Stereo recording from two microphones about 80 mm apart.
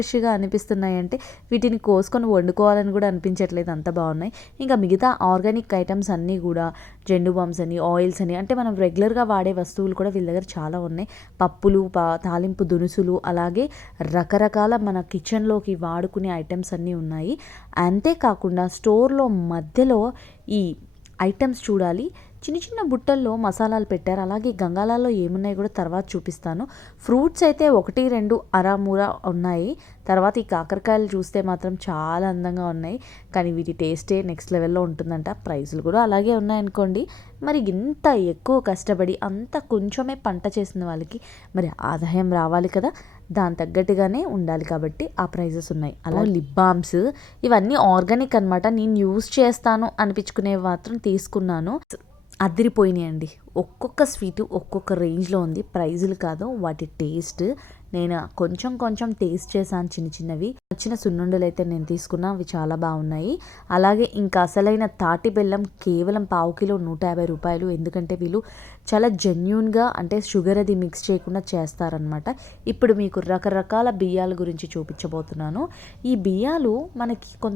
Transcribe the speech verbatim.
ఫ్రెష్గా అనిపిస్తున్నాయి అంటే వీటిని కోసుకొని వండుకోవాలని కూడా అనిపించట్లేదు, అంత బాగున్నాయి. ఇంకా మిగతా ఆర్గానిక్ ఐటమ్స్ అన్నీ కూడా జెండు బామ్స్ అని, ఆయిల్స్ అని, అంటే మనం రెగ్యులర్గా వాడే వస్తువులు కూడా వీళ్ళ దగ్గర చాలా ఉన్నాయి. పప్పులు, తాలింపు దినుసులు, అలాగే రకరకాల మన కిచెన్లోకి వాడుకునే ఐటమ్స్ అన్నీ ఉన్నాయి. అంతేకాకుండా స్టోర్లో మధ్యలో ఈ ఐటమ్స్ చూడాలి, చిన్న చిన్న బుట్టల్లో మసాలాలు పెట్టారు. అలాగే గంగాలాల్లో ఏమున్నాయి కూడా తర్వాత చూపిస్తాను. ఫ్రూట్స్ అయితే ఒకటి రెండు అరామూర ఉన్నాయి. తర్వాత ఈ కాకరకాయలు చూస్తే మాత్రం చాలా అందంగా ఉన్నాయి, కానీ వీటి టేస్టే నెక్స్ట్ లెవెల్లో ఉంటుందంట. ప్రైజులు కూడా అలాగే ఉన్నాయనుకోండి. మరి ఇంత ఎక్కువ కష్టపడి అంత కొంచెమే పంట చేసిన వాళ్ళకి మరి ఆదాయం రావాలి కదా, దాని తగ్గట్టుగానే ఉండాలి కాబట్టి ఆ ప్రైజెస్ ఉన్నాయి. అలా లిప్ బామ్స్ ఇవన్నీ ఆర్గానిక్ అనమాట. నేను యూజ్ చేస్తాను అనిపించుకునేవి మాత్రం తీసుకున్నాను. అదిరిపోయినాయండి. ఒక్కొక్క స్వీటు ఒక్కొక్క రేంజ్లో ఉంది, ప్రైజులు కాదు వాటి టేస్ట్. నేను కొంచెం కొంచెం టేస్ట్ చేశాను, చిన్న చిన్నవి. వచ్చిన సున్నుండలు అయితే నేను తీసుకున్నా, అవి చాలా బాగున్నాయి. అలాగే ఇంకా అసలైన తాటి బెల్లం కేవలం పావు కిలో నూట యాభై రూపాయలు. ఎందుకంటే వీళ్ళు చాలా జెన్యూన్గా, అంటే షుగర్ అది మిక్స్ చేయకుండా చేస్తారనమాట. ఇప్పుడు మీకు రకరకాల బియ్యాల గురించి చూపించబోతున్నాను. ఈ బియ్యాలు మనకి కొంత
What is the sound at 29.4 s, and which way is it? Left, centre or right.
A woman's voice, left.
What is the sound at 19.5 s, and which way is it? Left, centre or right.
A woman's voice, left.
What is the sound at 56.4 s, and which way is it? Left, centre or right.
A woman's voice, left.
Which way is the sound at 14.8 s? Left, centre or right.
Left.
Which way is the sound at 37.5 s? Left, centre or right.
Left.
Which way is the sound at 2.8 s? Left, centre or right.
Left.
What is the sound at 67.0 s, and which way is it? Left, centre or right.
A woman's voice, left.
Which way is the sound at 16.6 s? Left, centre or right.
Left.